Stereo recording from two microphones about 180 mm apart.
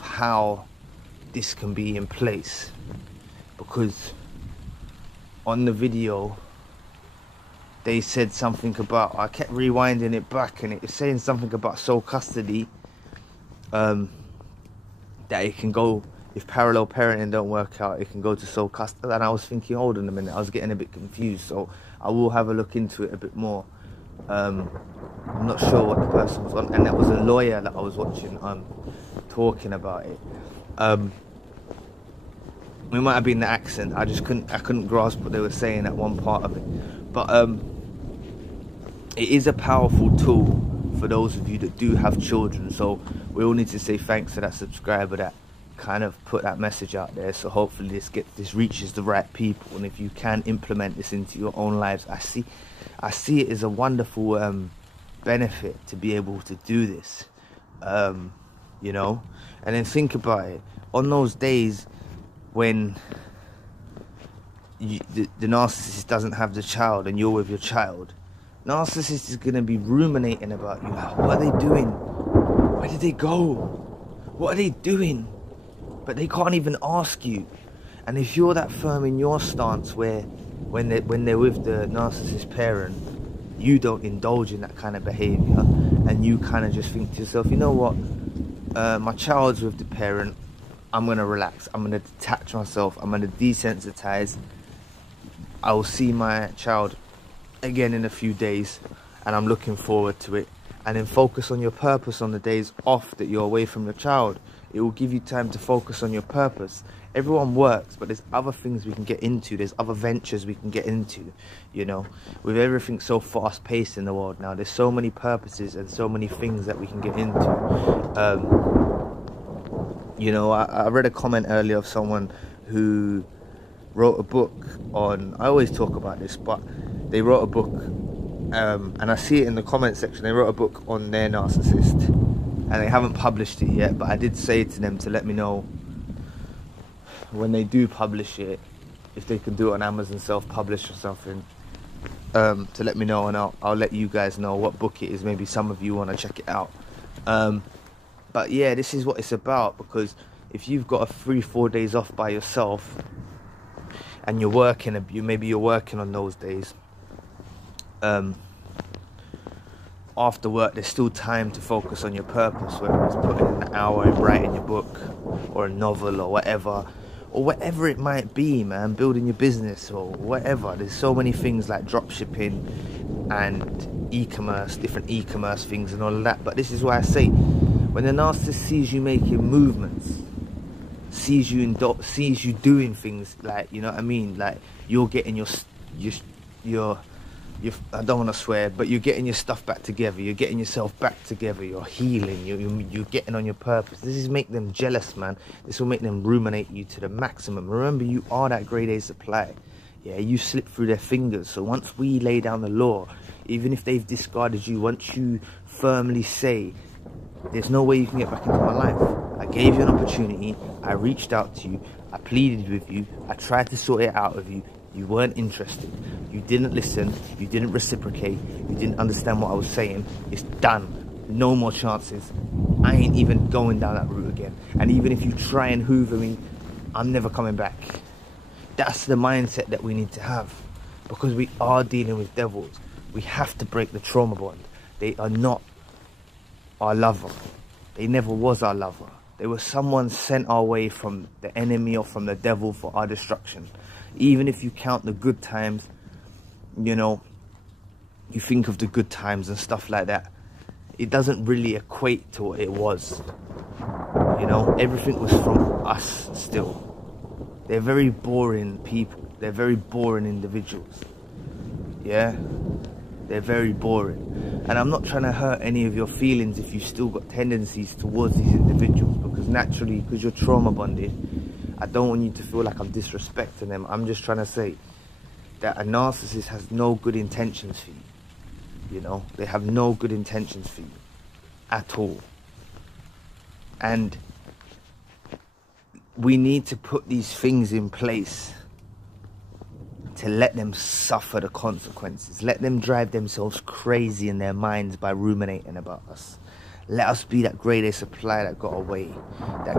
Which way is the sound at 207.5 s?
10° right (ahead or behind).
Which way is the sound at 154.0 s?
5° right (ahead or behind).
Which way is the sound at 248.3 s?
10° right (ahead or behind).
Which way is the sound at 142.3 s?
5° left (ahead or behind).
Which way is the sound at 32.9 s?
5° right (ahead or behind).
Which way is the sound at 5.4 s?
5° right (ahead or behind).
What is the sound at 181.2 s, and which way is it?
Speech, 5° right (ahead or behind).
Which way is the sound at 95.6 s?
5° right (ahead or behind).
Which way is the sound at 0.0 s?
5° right (ahead or behind).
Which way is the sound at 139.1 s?
5° right (ahead or behind).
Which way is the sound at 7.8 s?
5° right (ahead or behind).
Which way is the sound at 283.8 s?
5° right (ahead or behind).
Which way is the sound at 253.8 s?
Centre (ahead or behind).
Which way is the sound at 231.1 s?
5° right (ahead or behind).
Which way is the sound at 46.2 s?
5° right (ahead or behind).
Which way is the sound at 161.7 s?
Centre (ahead or behind).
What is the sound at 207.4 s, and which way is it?
Wind noise, centre (ahead or behind).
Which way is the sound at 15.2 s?
5° right (ahead or behind).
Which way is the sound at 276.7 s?
10° right (ahead or behind).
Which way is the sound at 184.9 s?
10° right (ahead or behind).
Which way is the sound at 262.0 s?
5° right (ahead or behind).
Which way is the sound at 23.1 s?
10° right (ahead or behind).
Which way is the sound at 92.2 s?
5° right (ahead or behind).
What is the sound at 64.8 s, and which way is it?
Speech, centre (ahead or behind).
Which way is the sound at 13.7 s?
5° right (ahead or behind).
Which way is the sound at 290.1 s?
5° right (ahead or behind).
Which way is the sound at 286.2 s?
5° right (ahead or behind).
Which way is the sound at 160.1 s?
Centre (ahead or behind).